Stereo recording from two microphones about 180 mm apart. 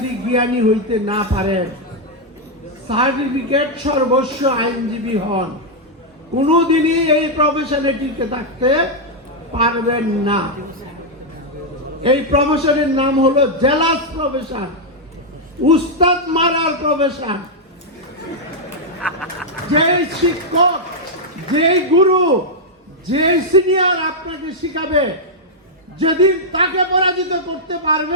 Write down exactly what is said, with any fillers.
জ্ঞানী হইতে না পারেন, সার্টিফিকেট সর্বস্ব আইনজীবী হন, কোনোদিনই এই প্রফেশনে টিকে থাকতে পারবেন না। এই প্রফেশনের নাম হলো জেলাস প্রফেশন, উস্তাদ মারার প্রফেশন। যে শিক্ষক, যে গুরু, যে সিনিয়র আপনাকে শিখাবে, যেদিন তাকে পরাজিত করতে পারবে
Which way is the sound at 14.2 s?
30° right (ahead or behind).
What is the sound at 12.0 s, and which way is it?
A man's voice, 30° right (ahead or behind).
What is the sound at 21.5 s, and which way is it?
Speech, 30° right (ahead or behind).